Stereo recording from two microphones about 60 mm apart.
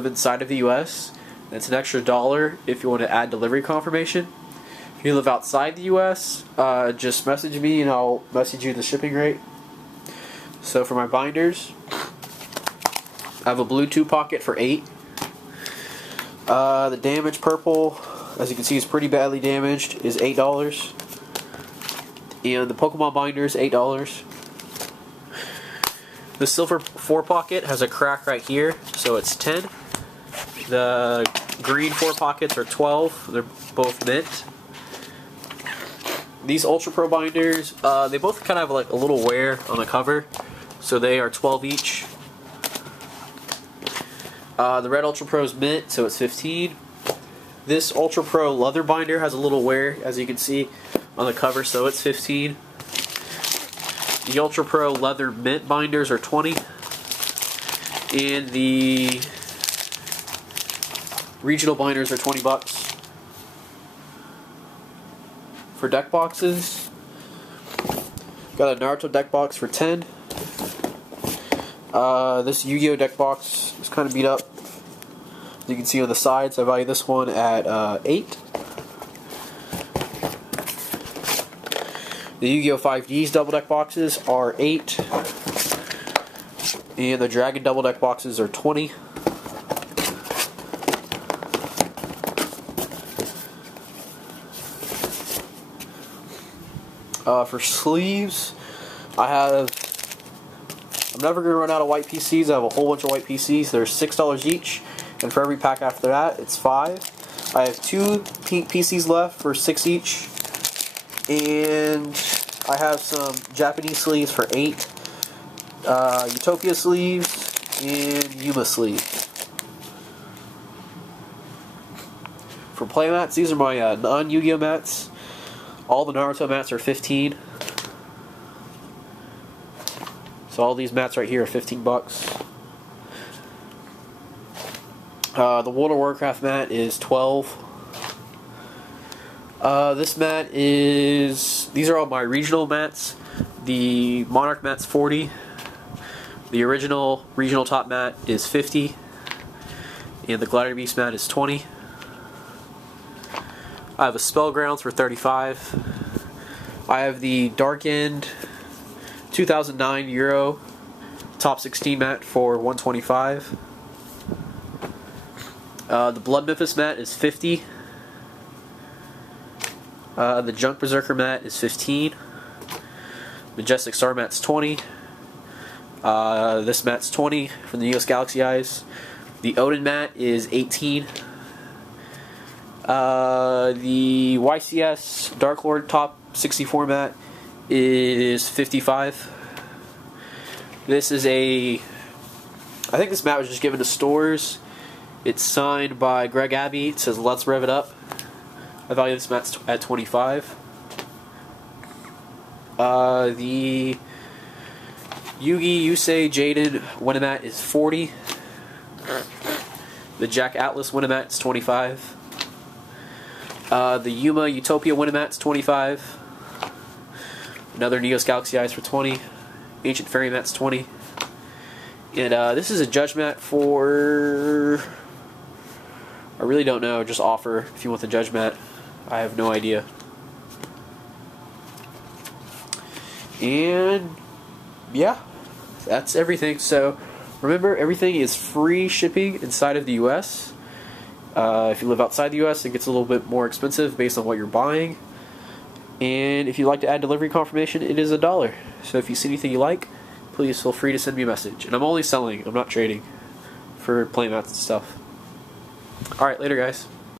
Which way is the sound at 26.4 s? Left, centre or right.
Centre.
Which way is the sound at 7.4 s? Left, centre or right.
Left.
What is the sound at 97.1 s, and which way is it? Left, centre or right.
Speech, centre.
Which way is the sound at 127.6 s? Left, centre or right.
Centre.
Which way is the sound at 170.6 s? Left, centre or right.
Centre.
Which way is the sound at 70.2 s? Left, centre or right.
Centre.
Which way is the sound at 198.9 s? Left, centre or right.
Centre.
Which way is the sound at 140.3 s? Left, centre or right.
Centre.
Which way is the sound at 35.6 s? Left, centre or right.
Centre.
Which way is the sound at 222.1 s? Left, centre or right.
Centre.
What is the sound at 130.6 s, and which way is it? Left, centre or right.
Speech, centre.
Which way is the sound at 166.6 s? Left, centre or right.
Centre.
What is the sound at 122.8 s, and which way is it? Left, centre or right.
Speech, centre.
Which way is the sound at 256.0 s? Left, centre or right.
Centre.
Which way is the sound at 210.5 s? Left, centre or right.
Centre.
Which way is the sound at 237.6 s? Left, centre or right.
Left.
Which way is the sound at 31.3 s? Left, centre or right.
Centre.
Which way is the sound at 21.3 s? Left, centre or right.
Centre.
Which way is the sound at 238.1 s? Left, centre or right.
Centre.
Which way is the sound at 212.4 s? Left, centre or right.
Centre.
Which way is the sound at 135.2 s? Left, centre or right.
Centre.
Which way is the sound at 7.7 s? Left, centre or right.
Centre.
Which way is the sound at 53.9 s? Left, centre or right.
Left.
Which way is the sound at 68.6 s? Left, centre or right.
Centre.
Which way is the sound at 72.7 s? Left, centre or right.
Centre.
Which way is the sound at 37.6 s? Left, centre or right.
Centre.